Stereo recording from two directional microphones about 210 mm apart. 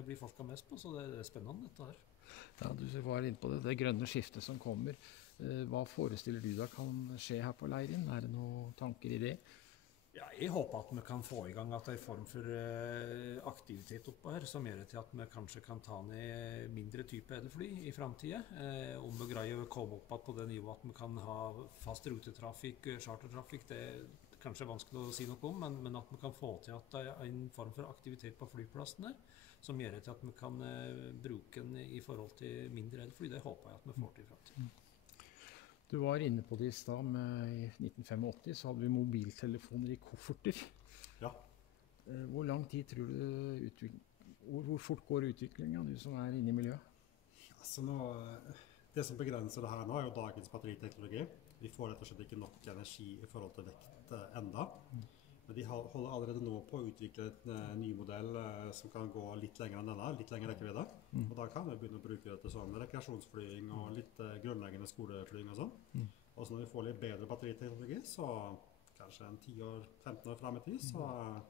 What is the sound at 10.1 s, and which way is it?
Speech, 10° left (ahead or behind).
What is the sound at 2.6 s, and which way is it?
Speech, 55° left (ahead or behind).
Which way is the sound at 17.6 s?
10° left (ahead or behind).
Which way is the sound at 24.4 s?
10° left (ahead or behind).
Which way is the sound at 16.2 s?
10° left (ahead or behind).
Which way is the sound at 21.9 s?
5° left (ahead or behind).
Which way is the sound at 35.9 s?
60° left (ahead or behind).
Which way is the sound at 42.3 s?
60° left (ahead or behind).